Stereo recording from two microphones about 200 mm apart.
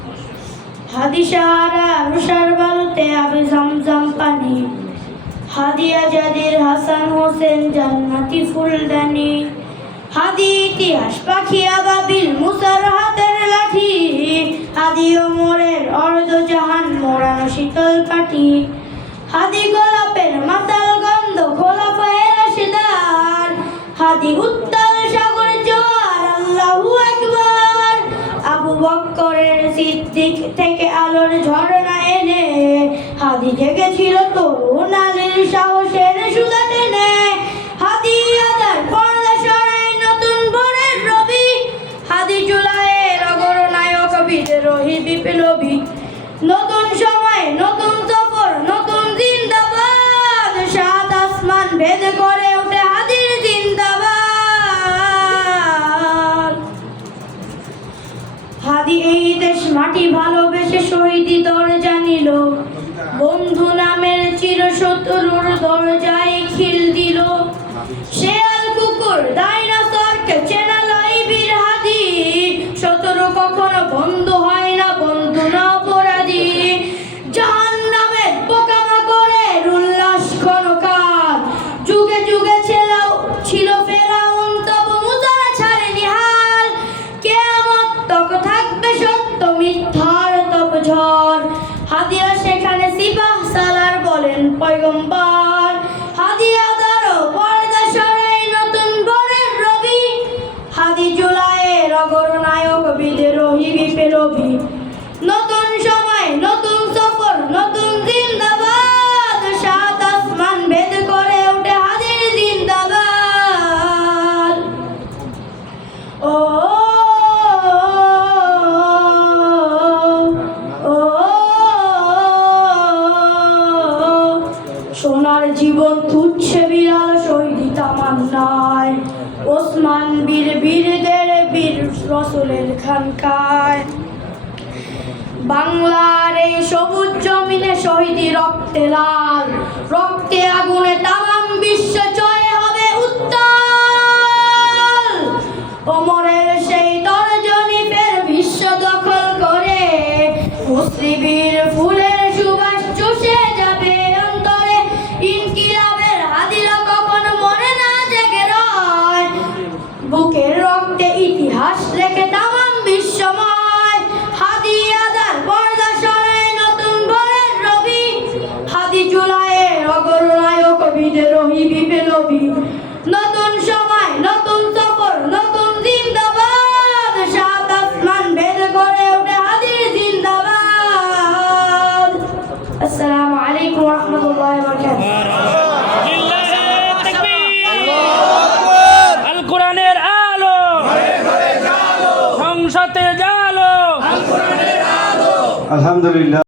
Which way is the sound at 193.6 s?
15° left (ahead or behind).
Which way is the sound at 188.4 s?
30° right (ahead or behind).